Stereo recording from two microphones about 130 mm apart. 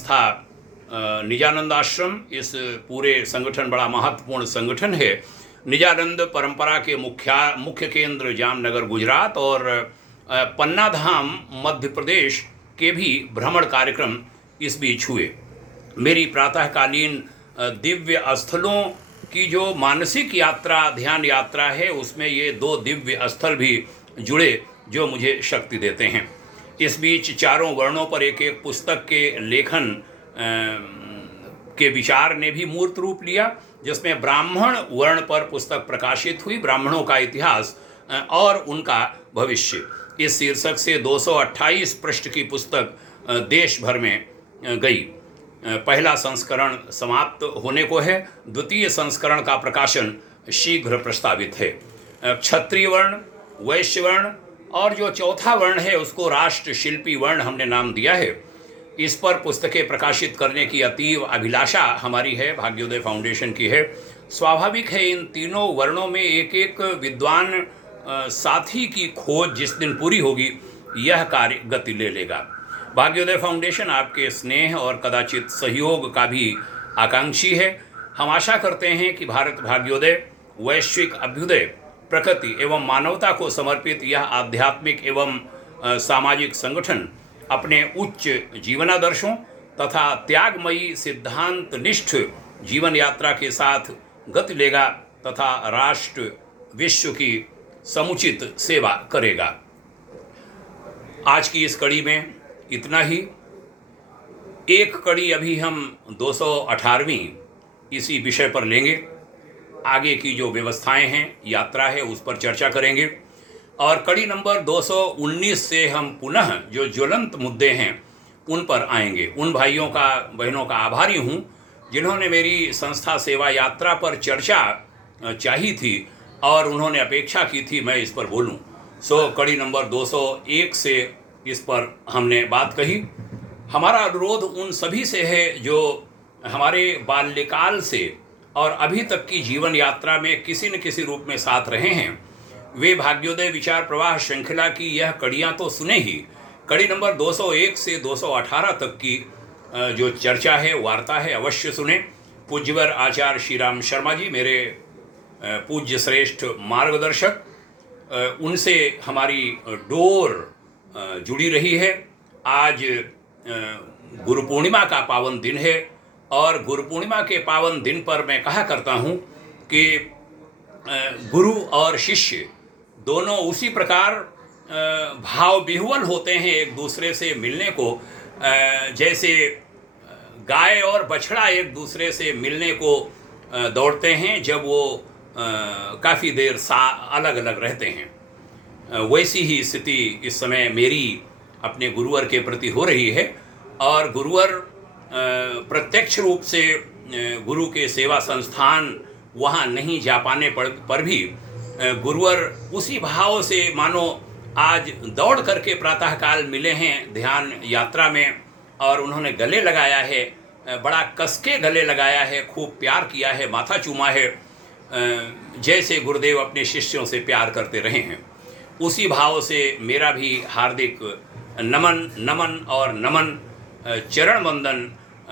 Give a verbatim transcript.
था निजानंद आश्रम। इस पूरे संगठन बड़ा महत्वपूर्ण संगठन है। निजानंद परंपरा के मुख्य मुख्य केंद्र जामनगर गुजरात और पन्ना धाम मध्य प्रदेश के भी भ्रमण कार्यक्रम इस बीच हुए। मेरी प्रातःकालीन दिव्य स्थलों की जो मानसिक यात्रा ध्यान यात्रा है उसमें ये दो दिव्य स्थल भी जुड़े जो मुझे शक्ति देते हैं। इस बीच चारों वर्णों पर एक एक पुस्तक के लेखन के विचार ने भी मूर्त रूप लिया, जिसमें ब्राह्मण वर्ण पर पुस्तक प्रकाशित हुई, ब्राह्मणों का इतिहास और उनका भविष्य। इस शीर्षक से दो सौ अट्ठाईस पृष्ठ की पुस्तक देश भर में गई। पहला संस्करण समाप्त होने को है, द्वितीय संस्करण का प्रकाशन शीघ्र प्रस्तावित है। क्षत्रिय वर्ण, वैश्य वर्ण और जो चौथा वर्ण है उसको राष्ट्र शिल्पी वर्ण हमने नाम दिया है। इस पर पुस्तकें प्रकाशित करने की अतीव अभिलाषा हमारी है, भाग्योदय फाउंडेशन की है। स्वाभाविक है इन तीनों वर्णों में एक एक विद्वान साथी की खोज जिस दिन पूरी होगी यह कार्य गति ले लेगा। भाग्योदय फाउंडेशन आपके स्नेह और कदाचित सहयोग का भी आकांक्षी है। हम आशा करते हैं कि भारत भाग्योदय वैश्विक अभ्युदय, प्रकृति एवं मानवता को समर्पित यह आध्यात्मिक एवं सामाजिक संगठन अपने उच्च जीवनादर्शों तथा त्यागमयी सिद्धांत निष्ठ जीवन यात्रा के साथ गति लेगा तथा राष्ट्र विश्व की समुचित सेवा करेगा। आज की इस कड़ी में इतना ही। एक कड़ी अभी हम दो सौ अठारहवीं इसी विषय पर लेंगे। आगे की जो व्यवस्थाएं हैं, यात्रा है, उस पर चर्चा करेंगे। और कड़ी नंबर दो सौ उन्नीस से हम पुनः जो ज्वलंत मुद्दे हैं उन पर आएंगे। उन भाइयों का बहनों का आभारी हूँ जिन्होंने मेरी संस्था सेवा यात्रा पर चर्चा चाही थी और उन्होंने अपेक्षा की थी मैं इस पर बोलूं। सो कड़ी नंबर दो सौ एक से इस पर हमने बात कही। हमारा अनुरोध उन सभी से है जो हमारे बाल्यकाल से और अभी तक की जीवन यात्रा में किसी न किसी रूप में साथ रहे हैं। वे भाग्योदय विचार प्रवाह श्रृंखला की यह कड़ियाँ तो सुने ही। कड़ी नंबर दो सौ एक से दो सौ अठारह तक की जो चर्चा है, वार्ता है, अवश्य सुने। पूज्यवर आचार्य श्री राम शर्मा जी मेरे पूज्य श्रेष्ठ मार्गदर्शक, उनसे हमारी डोर जुड़ी रही है। आज गुरु पूर्णिमा का पावन दिन है और गुरु पूर्णिमा के पावन दिन पर मैं कहा करता हूँ कि गुरु और शिष्य दोनों उसी प्रकार भाव विह्वल होते हैं एक दूसरे से मिलने को, जैसे गाय और बछड़ा एक दूसरे से मिलने को दौड़ते हैं जब वो काफ़ी देर सा अलग अलग रहते हैं। वैसी ही स्थिति इस समय मेरी अपने गुरुवर के प्रति हो रही है और गुरुवर प्रत्यक्ष रूप से गुरु के सेवा संस्थान वहाँ नहीं जा पाने पर, पर भी गुरुवर उसी भाव से मानो आज दौड़ करके प्रातःकाल मिले हैं ध्यान यात्रा में और उन्होंने गले लगाया है, बड़ा कसके गले लगाया है, खूब प्यार किया है, माथा चूमा है, जैसे गुरुदेव अपने शिष्यों से प्यार करते रहे हैं। उसी भाव से मेरा भी हार्दिक नमन नमन और नमन चरण वंदन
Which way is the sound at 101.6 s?
15° left (ahead or behind).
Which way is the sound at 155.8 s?
10° left (ahead or behind).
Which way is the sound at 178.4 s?
15° left (ahead or behind).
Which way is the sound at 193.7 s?
10° left (ahead or behind).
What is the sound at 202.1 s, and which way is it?
Speech, 10° left (ahead or behind).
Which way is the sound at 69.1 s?
15° left (ahead or behind).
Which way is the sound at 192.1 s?
15° left (ahead or behind).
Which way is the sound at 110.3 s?
15° left (ahead or behind).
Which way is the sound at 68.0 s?
10° left (ahead or behind).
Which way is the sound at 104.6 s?
15° left (ahead or behind).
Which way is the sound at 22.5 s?
15° left (ahead or behind).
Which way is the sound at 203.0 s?
10° left (ahead or behind).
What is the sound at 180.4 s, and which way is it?
A man's voice, 10° left (ahead or behind).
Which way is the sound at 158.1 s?
10° left (ahead or behind).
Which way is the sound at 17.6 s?
15° left (ahead or behind).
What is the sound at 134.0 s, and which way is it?
Speech, 15° left (ahead or behind).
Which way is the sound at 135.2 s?
10° left (ahead or behind).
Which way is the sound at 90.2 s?
15° left (ahead or behind).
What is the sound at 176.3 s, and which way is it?
Speech, centre (ahead or behind).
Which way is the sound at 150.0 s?
10° left (ahead or behind).